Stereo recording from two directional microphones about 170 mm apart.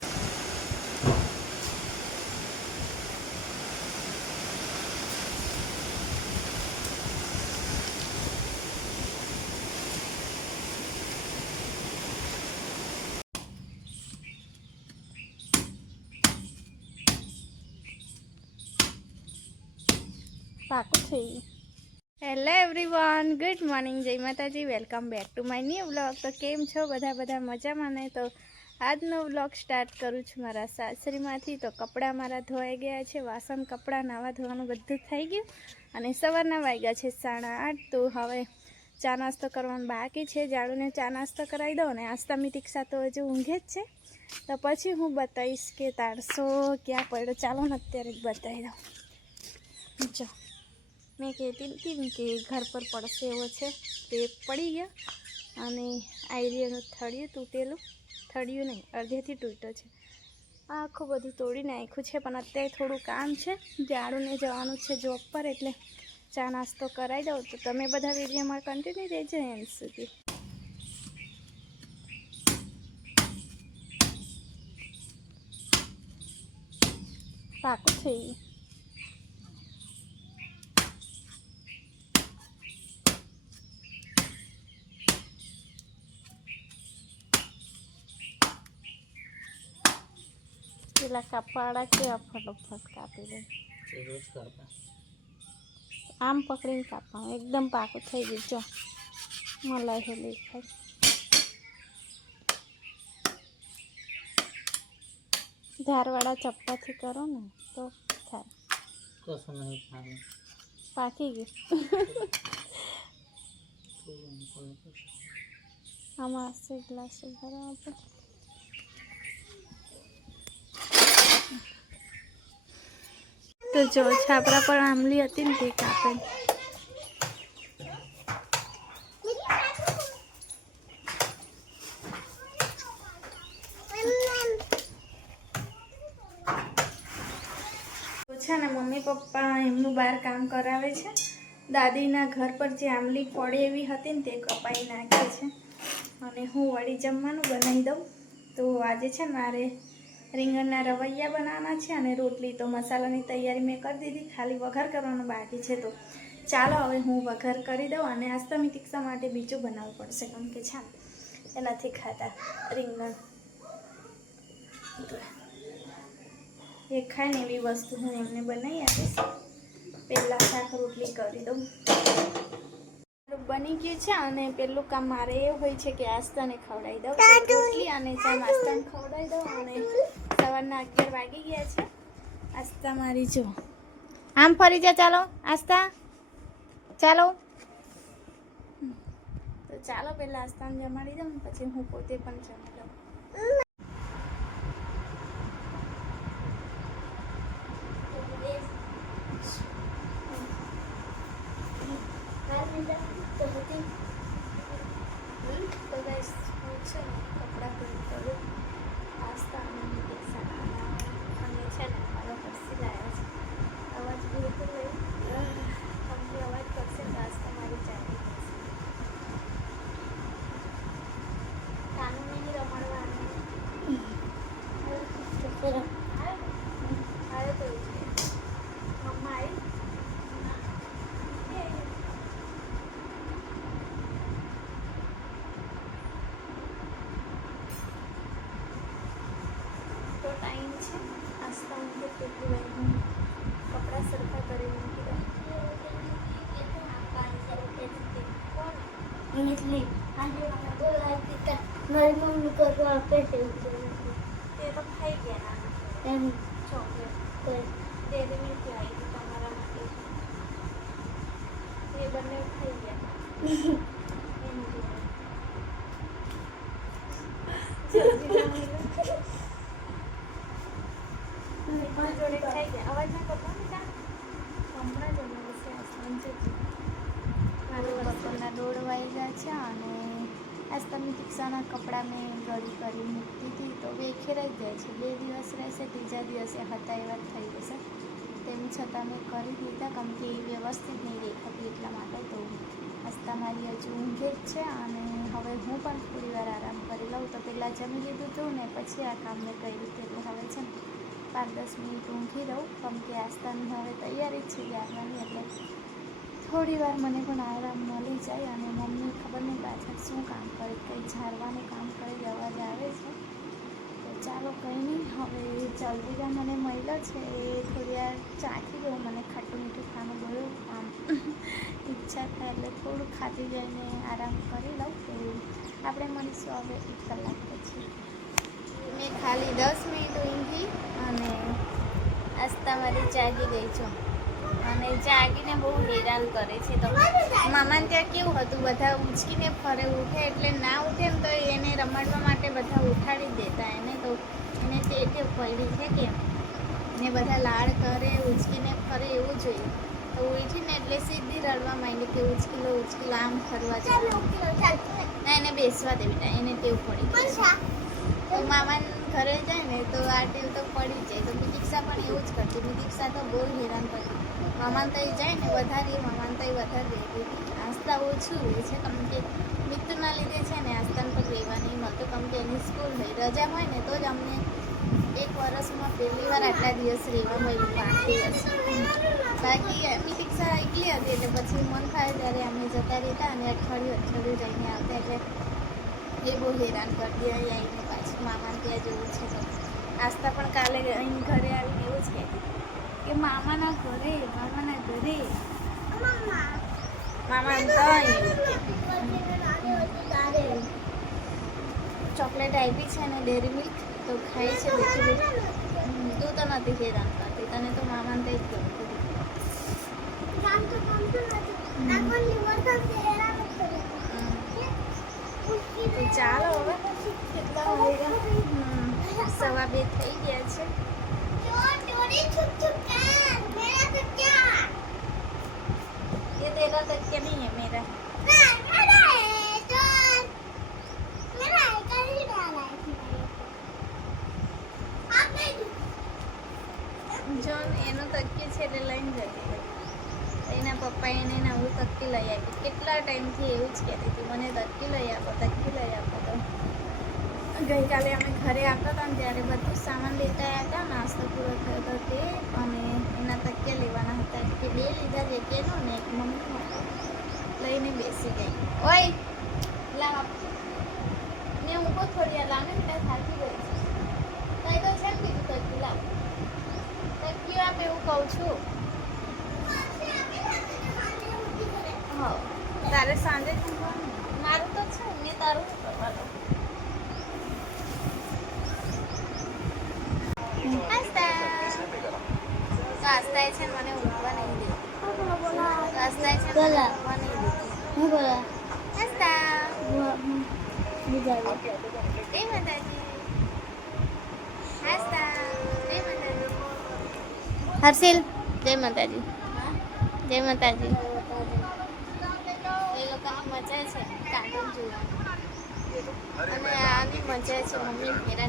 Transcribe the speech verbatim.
Hello everyone, good morning, જય માતાજી, welcome back to my new vlog. તો કેમ છો બધા બધા મજામાં ને? તો આજનો વ્લોગ સ્ટાર્ટ કરું છું મારા સાસરીમાંથી. તો કપડાં મારા ધોવાઈ ગયા છે, વાસણ કપડાં નાવા ધોવાનું બધું થઈ ગયું અને સવારના વાગ્યા છે સાડા આઠ. તો હવે ચા નાસ્તો કરવાનો બાકી છે. જાડુને ચા નાસ્તો કરાવી દો અને આસ્તામી ટીક્ષા તો હજુ ઊંઘે જ છે. તો પછી હું બતાવીશ કે તારસો ક્યાં પડ્યો. ચાલો ને અત્યારે જ બતાવી દઉં. જો મેં કહેતી હતી ને કે ઘર પર પડશે એવો છે, તે પડી ગયા. અને આયરીનું થળિયું તૂટેલું, થળિયું નહીં અડધેથી તૂટ્યો છે. આખું બધું તોડી નાખ્યું છે. પણ અત્યારે થોડું કામ છે, જાડુને જવાનું છે જોબ પર, એટલે ચા નાસ્તો કરાવી દઉં. તો તમે બધા વિડીયોમાં કન્ટિન્યુ રહેજો એન્ડ સુધી. પાકું થઈ પેલા કપાળા કેવા ફટોફટ કાપી દે. આમ પકડીને કાપવાનું, એકદમ પાકું થઈ ગયું. જો મલાઈ હે દેખાય. ધારવાળા ચપ્પાથી કરો ને તો થાય. કશું નહીં થાય, પાકી ગયું. આમાં હશે ગ્લાસ બરાબર. તો જો છાપરા પર આંબલી હતી ને તે કાપે. છે ને મમ્મી પપ્પા એમનું બહાર કામ કરાવે છે. દાદીના ઘર પર જે આંબલી પડે એવી હતી ને તે કપાઈ નાખે છે. અને હું વળી જમવાનું બનાવી દઉં. તો આજે છે ને મારે રીંગણના રવૈયા બનાવવાના છે અને રોટલી. તો મસાલાની તૈયારી મેં કરી દીધી, ખાલી વઘાર કરવાનું બાકી છે. તો ચાલો હવે હું વઘાર કરી દઉં. અને આસ્તામી તીક્ષા માટે બીજું બનાવવું પડશે, કેમ કે છે એ નથી ખાતા રીંગણ. એ ખાય ને એવી વસ્તુ હું એમને બનાવી આપીશ. પહેલાં શાક રોટલી કરી દઉં. બની ગયું છે અને પેલું કામ મારે એ હોય છે કે આસ્તાને ખવડાવી દઉં. રોટલી અને ચા આસ્તાને ખવડાવી દઉં. અને સવારના અગિયાર વાગી ગયા છે. આસ્તા મારી જો આમ ફરી જા. ચાલો આસ્તા, ચાલો. તો ચાલો પહેલાં આસ્તાને જમાડી દઉં, પછી હું પોતે પણ જમી લઉં. તો ગાઈસ હું છે ને કપડાં ધોઈ કરું. આસ્તા અને અને છે ને મારો હરસી લાવ્યો છે. અવાજ બિલકુલ નહીં, કંપની અવાજ કરશે તો આસ્તા મારી ચાલી જશે. કાનૂની રમાડવાની આવ્યો તો મમ્મા આવી. ટાઈમ છે આસ્તા ઊંઘે તેટલું હું કપડાં સરખા કરી મૂકી દઉં. તે તો ખાઈ ગયા એમ ચોકલેટ ડેરી મિલ્ક લાવી હતી તમારા માટે. એ બંને ખાઈ ગયા. જોડે ખાઈ ગયા અવાજ ના કરતો બેટા હમણાં જ આવશે મારા બપોરના દોઢ વાગ્યા છે અને આજ તમે ટીક્ષાના કપડાં મેં ગળી કરી મૂકતી હતી તો વેખેરાઈ જાય છે બે દિવસ રહેશે ત્રીજા દિવસે હતા એવા થઈ જશે તેમ છતાં મેં કરી દીધા કેમ કે વ્યવસ્થિત નહીં દેખાતી એટલા માટે તો આજ તમારી હજુ ઊંઘે જ છે અને હવે હું પણ થોડી વાર આરામ કરી લઉં તો પહેલાં જમી લીધું હતું ને પછી આ કામ મેં કર્યું હતું એટલે હવે છે ને પાંચ દસ મિનિટ ઊંઘી રહું કેમ કે આસ્તાની હવે તૈયારી જ છે જાગવાની એટલે થોડી વાર મને પણ આરામ મળી જાય અને મમ્મી ખબર નહીં પાછળ શું કામ કરે કંઈ ઝાડવાનું કામ કરી અવાજ આવે છે તો ચાલો કંઈ નહીં હવે જલ્દી મને મળ્યો છે એ થોડી વાર ચાખી દઉં મને ખાટું મીઠું ખાવાનું બહુ આમ ઈચ્છા થાય એટલે થોડું ખાતી જઈને આરામ કરી લઉં તો આપણે મળીશું હવે એક કલાક પછી મેં ખાલી દસ મિનિટ ઊંઘી અને આસ્તા મારી જાગી ગઈ છું અને જાગીને બહુ હેરાન કરે છે તો મામાને ત્યાં કેવું હતું બધા ઉંચકીને ફરે ઉઠે એટલે ના ઉઠે ને તો એને રમાડવા માટે બધા ઉઠાડી દેતા એને તો એને તે ટેવ પડી છે કે એને બધા લાડ કરે ઉંચકીને ફરે એવું જોઈએ તો ઉઠીને એટલે સીધી રડવા માંડી કે ઉંચકી લો ઉંચકી લો આમ ફરવા જાય ના એને બેસવા દે બેટા એને ટેવ પડી ગઈ તો મામાને ઘરે જાય ને તો આ ટેવ તો પડી જાય તો દીક્ષા પણ એવું જ કરતી દીક્ષા તો બહુ હેરાન કરતી મામાન તઈ જાય ને વધારે મામાન તઈ વધારે રહેતી હતી આસ્તા ઓછું રહે છે કેમ કે મિત્રના લીધે છે ને આસ્તાને પર રહેવા નહીં મળતું કેમ કે એની સ્કૂલ હોય રજા હોય ને તો જ અમને એક વર્ષમાં પહેલી વાર આટલા દિવસ રહેવા મળ્યું પાંચ દિવસ બાકી એમની દીક્ષા એકલી હતી એટલે પછી મન થાય ત્યારે અમે જતા રહેતા અને અઠવાડિયું અઠવાડિયું જઈને આવતા એટલે એ બહુ હેરાન કરતી અહીં આવીને પાછું મામાને ત્યાં જવું છે તો આસ્તા પણ કાલે અહીં ઘરે આવીને એવું જ કહેતી કે મામાના ઘરે મામાના ઘરે મામા ચોકલેટ આપી છે ને ડેરી મિલ્ક તો ખાઈ છે બેઠી બેઠી તું તો નથી હેરાન કરતી તને તો મામાને તે જ ગમતું ચાલો હવે કેટલા વાગ્યા સવા બે થઈ ગયા છે ये तेरा तकिया नहीं है मेरा જોન એનો તકિયો છે એટલે લઈને જતી રહી એના પપ્પા એને નવું તકી લઈ આપી કેટલા ટાઈમથી એવું જ કહેતી હતી મને તકી લઈ આપો તકી લઈ આપો તો ગઈકાલે અમે ઘરે આવતા હતા ને ત્યારે બધું સામાન લેતા આવ્યા હતા નાસ્તો પૂરો થયો હતો તે અને એના તકિયા લેવાના હતા કે બે લીધા જેકેનો ને એક મમ્મી લઈને બેસી ગઈ ઓય લાવ મેં ઊંઘો થોડી વાર લાવે ને ત્યાં થાકી ગઈ છું તઈ તો છે ને બીજું તકી લાવ તકીઓ આપ એવું કહું છું હા તારે સાંજે મારું તો છે મેં તારું કરવાનું આસ્તા છે મને ઊંઘવા નહીં દે આસ્તા છે મને ઊંઘવા નહીં દે હું બોલા આસ્તા બીજા એ માતાજી આસ્તા જય માતાજી હર્ષિલ જય માતાજી જય માતાજી એ લોકોની મજા છે કાર્ટૂન જોવાની અને આની મજા છે મમ્મી હેરાન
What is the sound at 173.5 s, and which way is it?
A woman's voice, 10° left (ahead or behind).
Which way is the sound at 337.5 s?
15° left (ahead or behind).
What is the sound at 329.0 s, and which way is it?
A woman's voice, 15° left (ahead or behind).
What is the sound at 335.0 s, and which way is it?
A woman's voice, 10° left (ahead or behind).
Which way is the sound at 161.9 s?
15° left (ahead or behind).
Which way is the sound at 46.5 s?
Centre (ahead or behind).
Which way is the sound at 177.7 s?
10° left (ahead or behind).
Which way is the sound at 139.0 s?
10° left (ahead or behind).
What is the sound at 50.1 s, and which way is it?
A woman's voice, 5° left (ahead or behind).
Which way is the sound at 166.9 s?
15° left (ahead or behind).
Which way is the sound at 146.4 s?
10° left (ahead or behind).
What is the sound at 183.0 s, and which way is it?
A woman's voice, 55° left (ahead or behind).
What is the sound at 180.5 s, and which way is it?
A woman's voice, 10° left (ahead or behind).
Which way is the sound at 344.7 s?
10° left (ahead or behind).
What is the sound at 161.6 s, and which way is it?
A woman's voice, 15° left (ahead or behind).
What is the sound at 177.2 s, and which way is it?
A child's voice, 50° left (ahead or behind).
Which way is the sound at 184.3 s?
15° left (ahead or behind).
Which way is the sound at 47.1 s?
10° left (ahead or behind).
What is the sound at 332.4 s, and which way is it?
A woman's voice, 15° left (ahead or behind).